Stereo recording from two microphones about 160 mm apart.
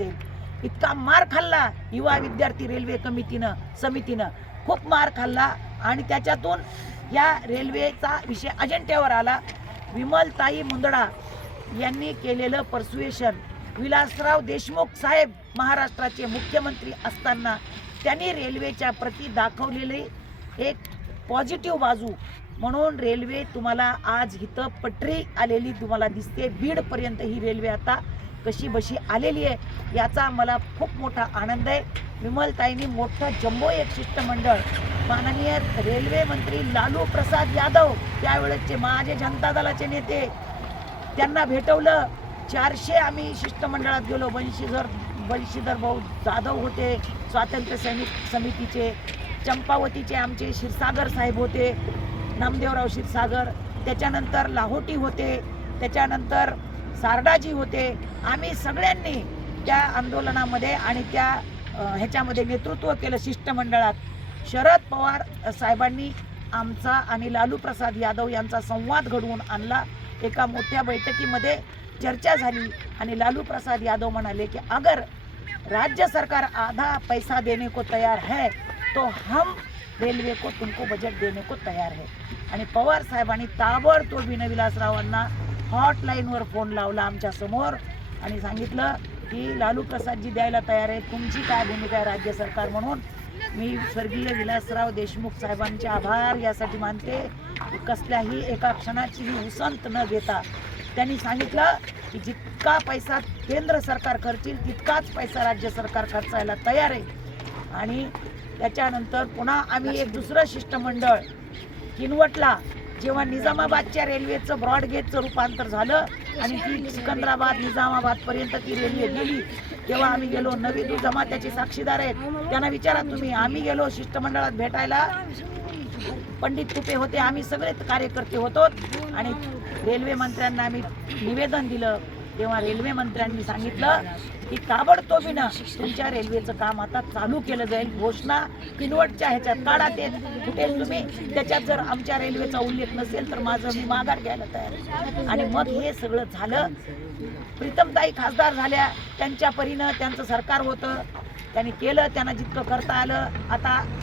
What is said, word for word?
इतका मार खाल्ला युवा विद्यार्थी रेल्वे कमिटीनं समितीनं, खूप मार खाल्ला आणि त्याच्यातून या रेल्वेचा विषय अजेंड्यावर आला. विमलताई मुंदडा यांनी केलेलं परसुएशन, विलासराव देशमुख साहेब महाराष्ट्राचे मुख्यमंत्री असताना त्यांनी रेल्वेच्या प्रती दाखवलेली एक पॉझिटिव्ह बाजू म्हणून रेल्वे तुम्हाला आज इथं पटरी आलेली तुम्हाला दिसते. बीडपर्यंत ही रेल्वे आता कशी बशी आलेली आहे याचा मला खूप मोठा आनंद आहे. विमलताईंनी मोठं जम्बो एक शिष्टमंडळ माननीय रेल्वे मंत्री लालू प्रसाद यादव त्यावेळेसचे माझे जनता दलाचे नेते त्यांना भेटवलं. चारशे आम्ही शिष्टमंडळात गेलो. बंशीधर बंशीधर भाऊ जाधव होते स्वातंत्र्य सैनिक समितीचे, चंपावतीचे आमचे क्षीरसागर साहेब होते, नामदेवराव क्षीरसागर, त्याच्यानंतर लाहोटी होते, त्याच्यानंतर सारडाजी होते. आम्ही सगळ्यांनी त्या आंदोलनामध्ये आणि त्या ह्याच्यामध्ये नेतृत्व केलं शिष्टमंडळात. शरद पवार साहेबांनी आमचा आणि लालू प्रसाद यादव यांचा संवाद घडवून आणला. एका मोठ्या बैठकीमध्ये चर्चा झाली आणि लालू प्रसाद यादव म्हणाले की अगर राज्य सरकार आधा पैसा देने को तैयार है तो हम रेल्वे को तुमको बजट देने को तैयार है. आणि पवार साहेबांनी ताबडतोब विलासरावांना हॉटलाईनवर फोन लावला आमच्या समोर आणि सांगितलं की लालू प्रसादजी द्यायला तयार आहे, तुमची काय भूमिका आहे राज्य सरकार म्हणून. मी स्वर्गीय विलासराव देशमुख साहेबांचे आभार यासाठी मानते की कसल्याही एका क्षणाची उसंत न घेता त्यांनी सांगितलं की जितका पैसा केंद्र सरकार खर्चील तितकाच पैसा राज्य सरकार खर्चायला तयार आहे. आणि त्याच्यानंतर पुन्हा आम्ही एक दुसरं शिष्टमंडळ किनवटला जेव्हा निजामाबादच्या रेल्वेचं ब्रॉडगेजचं रूपांतर झालं आणि ती सिकंदराबाद निजामाबादपर्यंत ती रेल्वे गेली तेव्हा आम्ही गेलो. नवी जमात्याचे साक्षीदार आहेत, त्यांना विचारा तुम्ही. आम्ही गेलो शिष्टमंडळात भेटायला, पंडित तुपे होते, आम्ही सगळे कार्यकर्ते होतो आणि रेल्वे मंत्र्यांना आम्ही निवेदन दिलं. तेव्हा रेल्वे मंत्र्यांनी सांगितलं की ताबडतोबीनं तुमच्या रेल्वेचं काम आता चालू केलं जाईल. घोषणा किनवटच्या ह्याच्यात काढा, ते फुटेल तुम्ही, त्याच्यात जर आमच्या रेल्वेचा उल्लेख नसेल तर माझं मी माघार घ्यायला तयार आहे. आणि मग हे सगळं झालं. प्रीतमताई खासदार झाल्या, त्यांच्या परीनं त्यांचं सरकार होतं, त्यांनी केलं, त्यांना जितकं करता आलं. आता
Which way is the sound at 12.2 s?
30° left (ahead or behind).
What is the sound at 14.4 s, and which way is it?
A man's voice, centre (ahead or behind).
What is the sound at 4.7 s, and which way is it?
A man's voice, centre (ahead or behind).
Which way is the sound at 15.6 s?
60° left (ahead or behind).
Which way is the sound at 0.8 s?
Centre (ahead or behind).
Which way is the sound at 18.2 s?
Centre (ahead or behind).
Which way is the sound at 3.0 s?
30° left (ahead or behind).